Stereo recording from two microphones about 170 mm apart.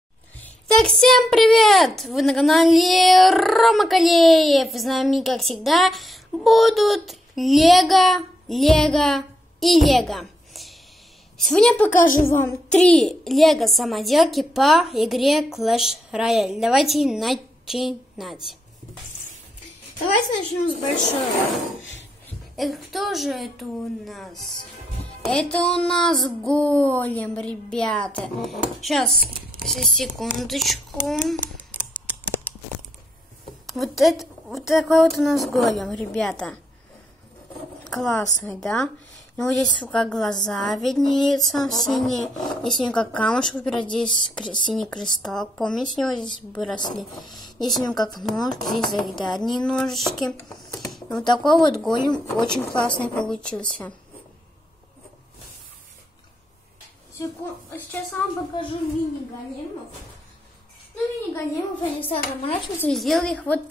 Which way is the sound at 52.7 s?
5° left (ahead or behind).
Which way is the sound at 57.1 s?
15° left (ahead or behind).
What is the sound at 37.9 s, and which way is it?
A woman's voice, centre (ahead or behind).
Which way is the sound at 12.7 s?
5° left (ahead or behind).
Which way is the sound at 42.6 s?
5° left (ahead or behind).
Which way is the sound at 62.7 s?
5° left (ahead or behind).